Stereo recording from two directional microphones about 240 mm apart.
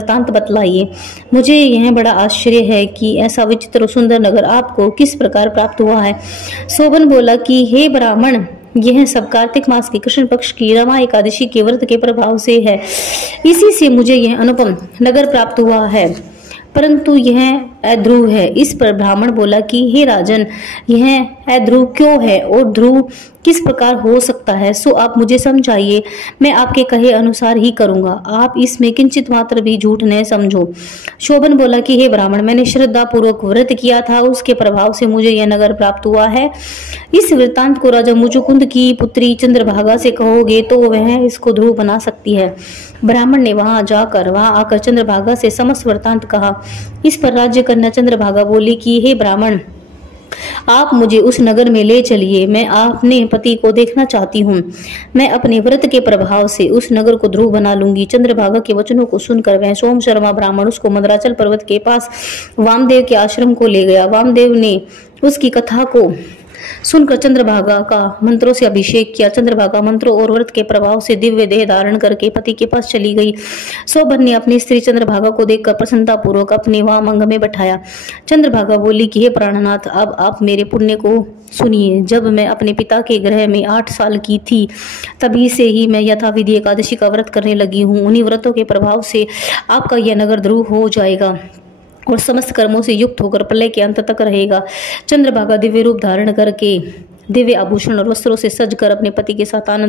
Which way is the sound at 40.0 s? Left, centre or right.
Left.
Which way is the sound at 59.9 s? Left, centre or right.
Left.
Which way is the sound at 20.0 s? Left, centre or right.
Left.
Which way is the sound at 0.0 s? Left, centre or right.
Left.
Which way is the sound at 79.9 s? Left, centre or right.
Left.